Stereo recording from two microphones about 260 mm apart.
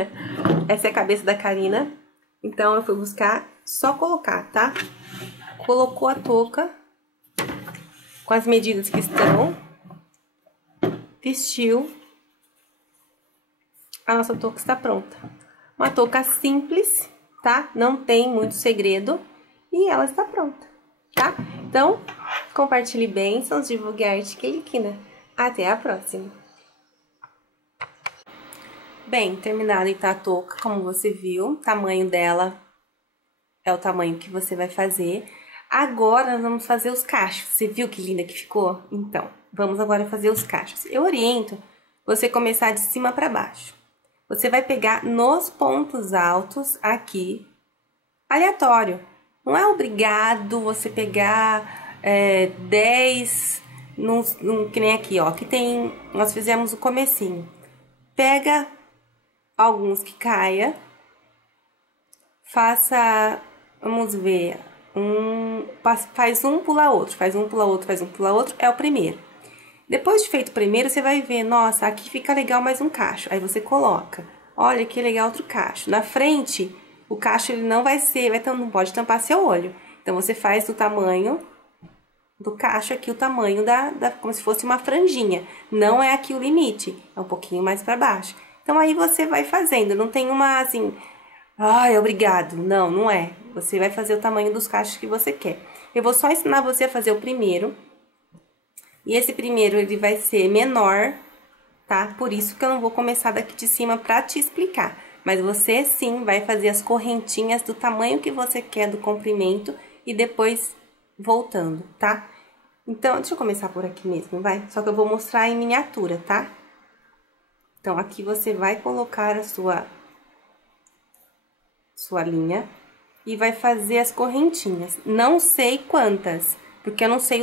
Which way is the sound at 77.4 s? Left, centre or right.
Centre.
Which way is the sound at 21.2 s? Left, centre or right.
Centre.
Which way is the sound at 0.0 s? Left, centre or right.
Centre.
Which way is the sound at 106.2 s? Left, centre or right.
Centre.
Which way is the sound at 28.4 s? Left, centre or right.
Centre.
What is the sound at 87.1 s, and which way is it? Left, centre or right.
Speech, right.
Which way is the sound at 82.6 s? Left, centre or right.
Centre.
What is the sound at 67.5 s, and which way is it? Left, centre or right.
Speech, right.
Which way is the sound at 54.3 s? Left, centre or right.
Centre.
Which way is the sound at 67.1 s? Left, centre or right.
Centre.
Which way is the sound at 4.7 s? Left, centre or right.
Centre.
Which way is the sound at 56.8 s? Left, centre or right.
Right.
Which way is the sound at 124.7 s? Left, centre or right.
Right.